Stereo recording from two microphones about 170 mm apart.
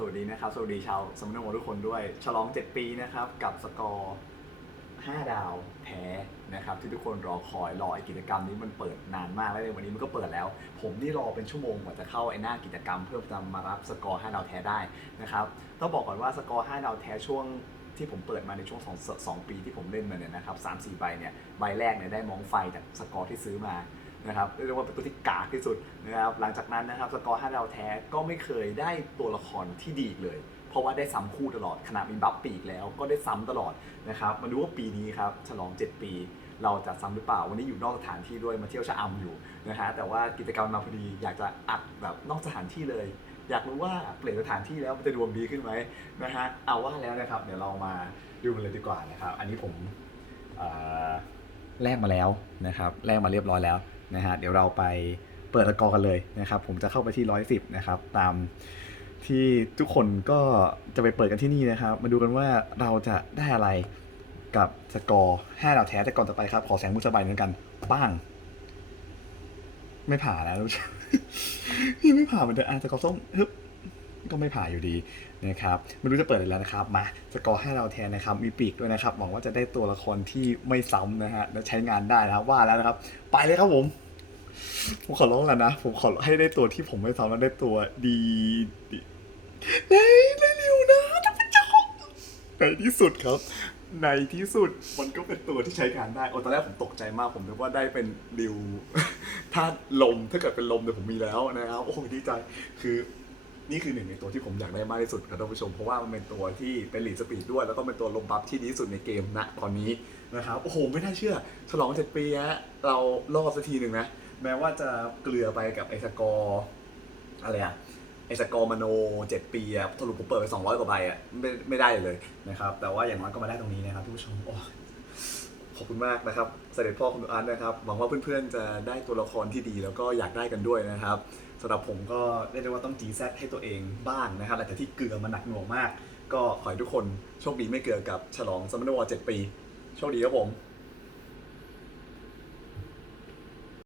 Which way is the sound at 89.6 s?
60° left (ahead or behind).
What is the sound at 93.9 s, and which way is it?
Speech, 10° left (ahead or behind).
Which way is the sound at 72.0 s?
65° left (ahead or behind).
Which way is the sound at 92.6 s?
65° left (ahead or behind).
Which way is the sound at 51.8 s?
80° left.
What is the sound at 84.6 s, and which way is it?
Speech, 65° left (ahead or behind).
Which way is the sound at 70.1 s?
65° left (ahead or behind).